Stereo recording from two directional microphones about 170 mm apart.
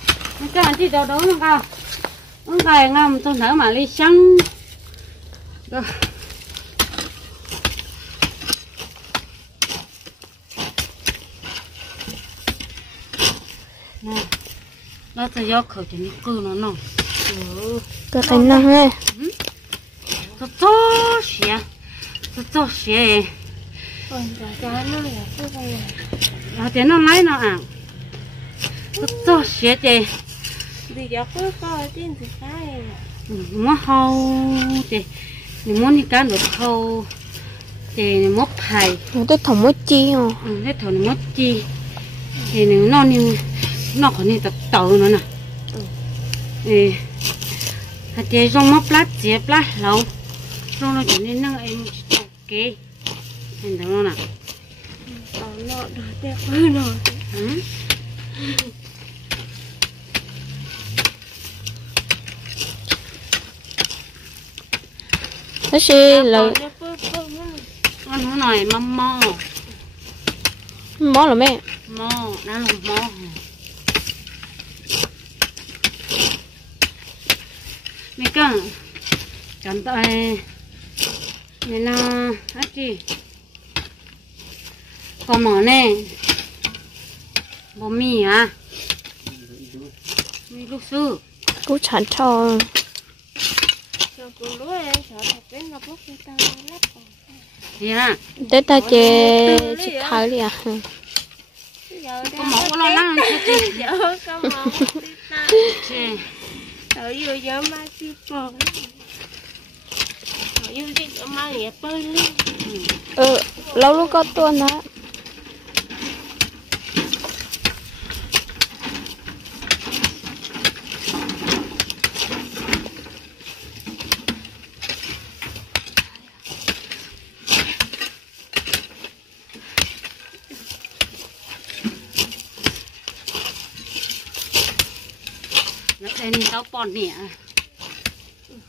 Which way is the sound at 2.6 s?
15° right (ahead or behind).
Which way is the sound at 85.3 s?
15° right (ahead or behind).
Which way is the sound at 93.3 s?
35° right (ahead or behind).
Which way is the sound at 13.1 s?
45° right (ahead or behind).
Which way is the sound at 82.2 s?
10° right (ahead or behind).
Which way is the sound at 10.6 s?
40° right (ahead or behind).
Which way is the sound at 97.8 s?
15° right (ahead or behind).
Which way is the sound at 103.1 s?
10° left (ahead or behind).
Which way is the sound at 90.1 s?
40° right (ahead or behind).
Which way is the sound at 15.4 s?
10° right (ahead or behind).